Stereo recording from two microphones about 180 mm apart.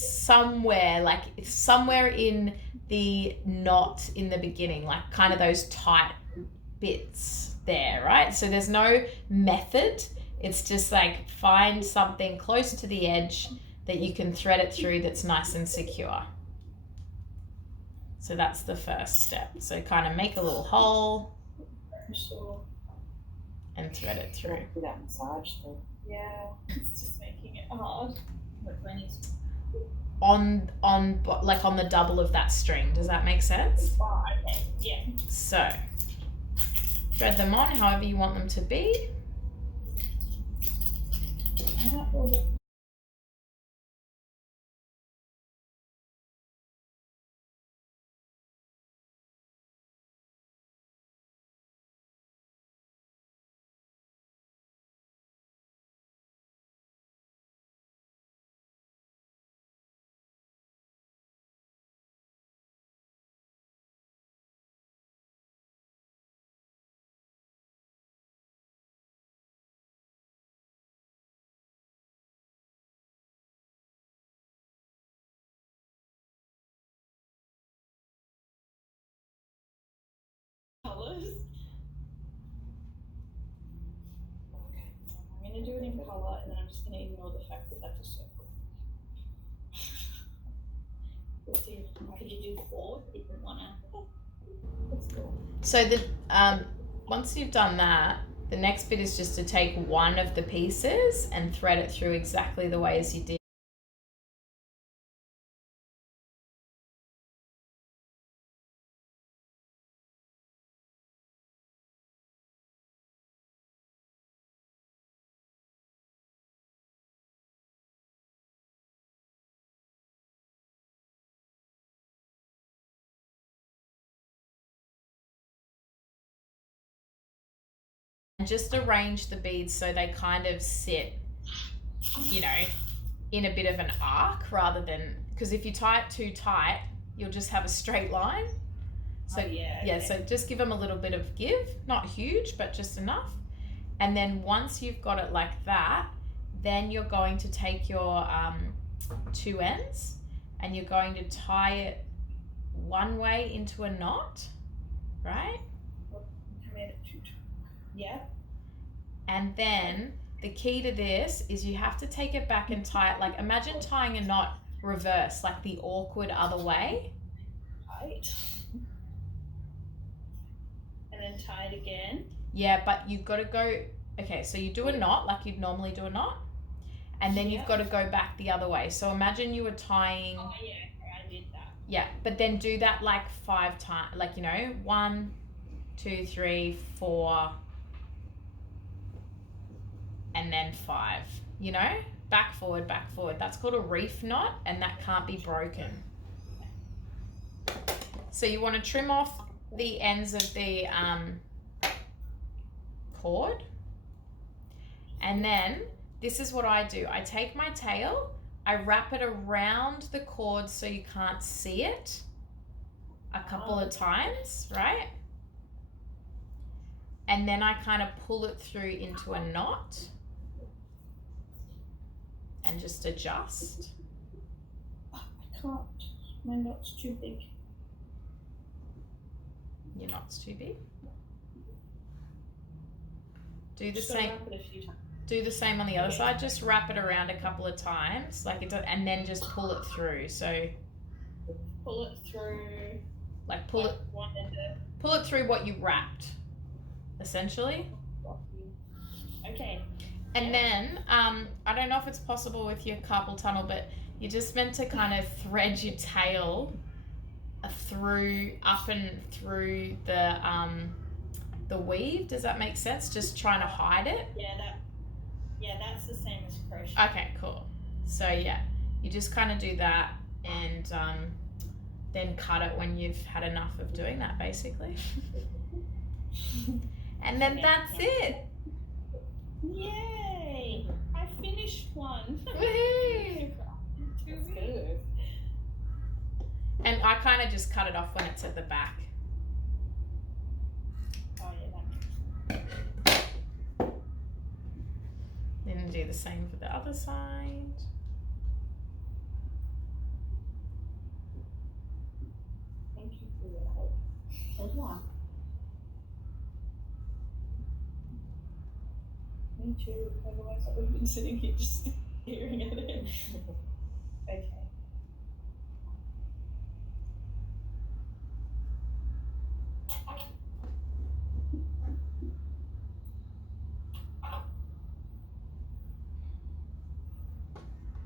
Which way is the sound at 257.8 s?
45° left (ahead or behind).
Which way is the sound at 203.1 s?
45° left (ahead or behind).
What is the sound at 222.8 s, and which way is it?
A woman's voice, 45° left (ahead or behind).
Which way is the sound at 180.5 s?
35° right (ahead or behind).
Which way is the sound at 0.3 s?
45° left (ahead or behind).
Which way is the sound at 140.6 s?
40° left (ahead or behind).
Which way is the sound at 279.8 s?
35° right (ahead or behind).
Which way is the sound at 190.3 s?
40° left (ahead or behind).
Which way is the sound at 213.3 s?
45° left (ahead or behind).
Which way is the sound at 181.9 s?
40° left (ahead or behind).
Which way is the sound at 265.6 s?
30° right (ahead or behind).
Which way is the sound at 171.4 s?
35° right (ahead or behind).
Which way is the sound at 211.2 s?
45° left (ahead or behind).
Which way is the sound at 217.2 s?
45° left (ahead or behind).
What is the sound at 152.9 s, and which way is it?
A woman's voice, 40° left (ahead or behind).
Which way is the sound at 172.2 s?
40° left (ahead or behind).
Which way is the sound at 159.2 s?
40° left (ahead or behind).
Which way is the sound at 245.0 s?
40° left (ahead or behind).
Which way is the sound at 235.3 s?
45° left (ahead or behind).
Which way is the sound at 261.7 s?
45° left (ahead or behind).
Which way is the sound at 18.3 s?
40° left (ahead or behind).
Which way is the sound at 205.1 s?
40° left (ahead or behind).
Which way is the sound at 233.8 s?
45° left (ahead or behind).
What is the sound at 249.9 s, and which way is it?
A woman's voice, 45° left (ahead or behind).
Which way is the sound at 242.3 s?
15° right (ahead or behind).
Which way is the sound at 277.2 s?
45° left (ahead or behind).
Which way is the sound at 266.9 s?
45° left (ahead or behind).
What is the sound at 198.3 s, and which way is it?
A woman's voice, 45° left (ahead or behind).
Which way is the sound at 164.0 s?
40° left (ahead or behind).